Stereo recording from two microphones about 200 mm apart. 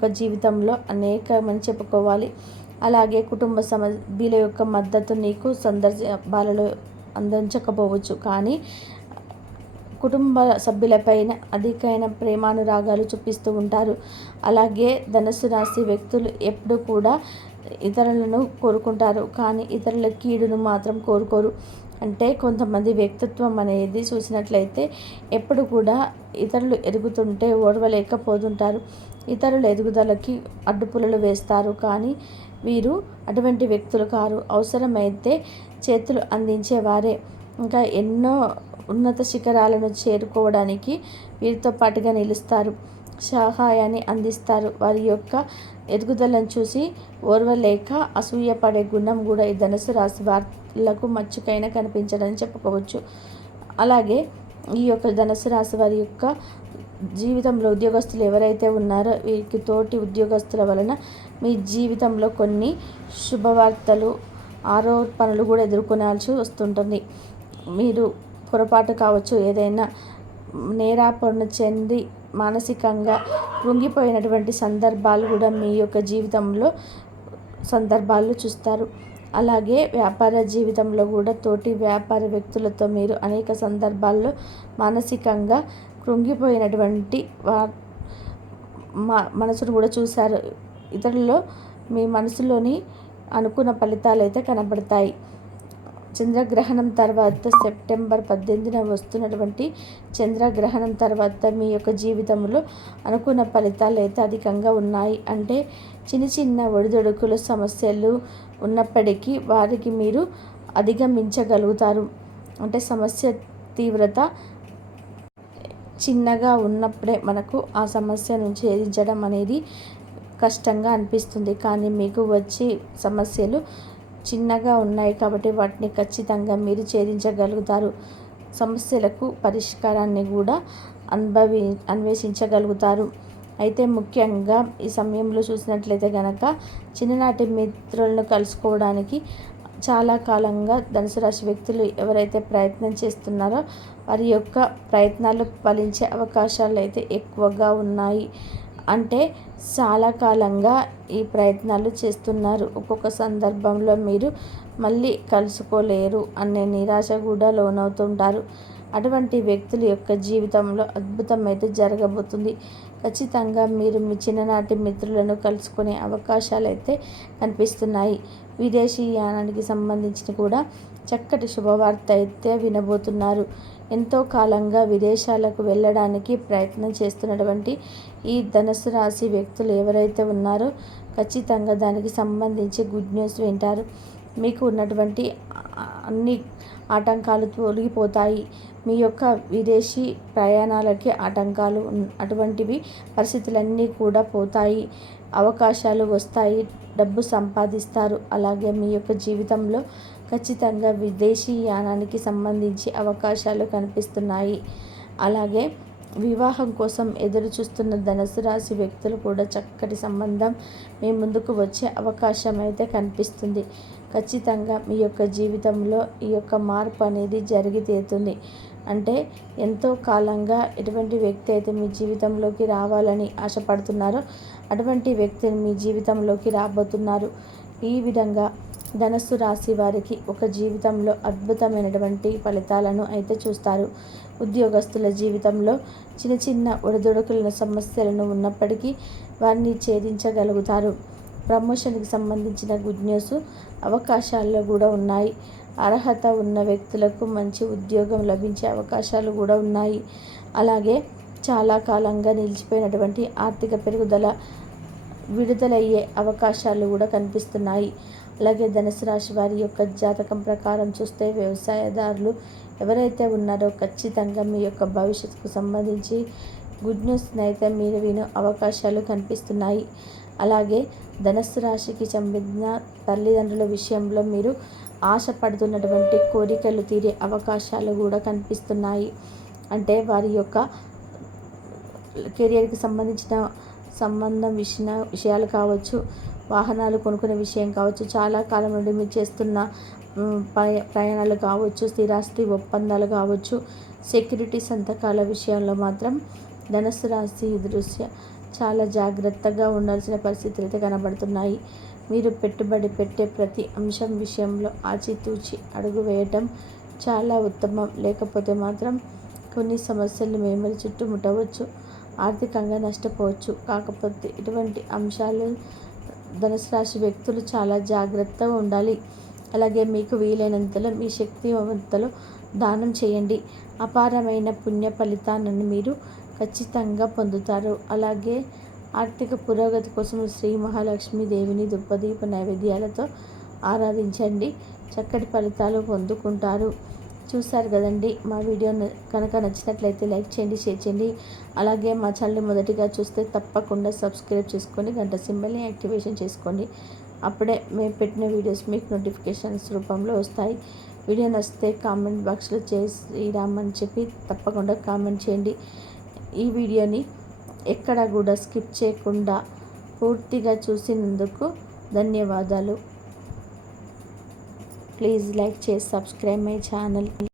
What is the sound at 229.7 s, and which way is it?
A woman's voice, 25° right (ahead or behind).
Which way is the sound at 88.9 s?
25° right (ahead or behind).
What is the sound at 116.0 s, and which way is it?
A woman's voice, 25° right (ahead or behind).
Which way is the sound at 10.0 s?
25° right (ahead or behind).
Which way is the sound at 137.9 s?
25° right (ahead or behind).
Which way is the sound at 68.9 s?
25° right (ahead or behind).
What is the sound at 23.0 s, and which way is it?
A woman's voice, 25° right (ahead or behind).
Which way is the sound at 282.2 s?
25° right (ahead or behind).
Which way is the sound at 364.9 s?
25° right (ahead or behind).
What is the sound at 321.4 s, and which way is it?
A woman's voice, 25° right (ahead or behind).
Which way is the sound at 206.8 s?
25° right (ahead or behind).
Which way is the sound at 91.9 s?
25° right (ahead or behind).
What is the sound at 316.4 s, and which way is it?
A woman's voice, 25° right (ahead or behind).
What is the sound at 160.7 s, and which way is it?
A woman's voice, 25° right (ahead or behind).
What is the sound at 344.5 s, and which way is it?
A woman's voice, 25° right (ahead or behind).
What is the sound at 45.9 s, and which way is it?
A woman's voice, 25° right (ahead or behind).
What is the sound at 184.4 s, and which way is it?
A woman's voice, 25° right (ahead or behind).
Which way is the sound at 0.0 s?
25° right (ahead or behind).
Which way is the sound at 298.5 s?
25° right (ahead or behind).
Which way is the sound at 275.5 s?
25° right (ahead or behind).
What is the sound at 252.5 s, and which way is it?
A woman's voice, 25° right (ahead or behind).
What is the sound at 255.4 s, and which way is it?
A woman's voice, 25° right (ahead or behind).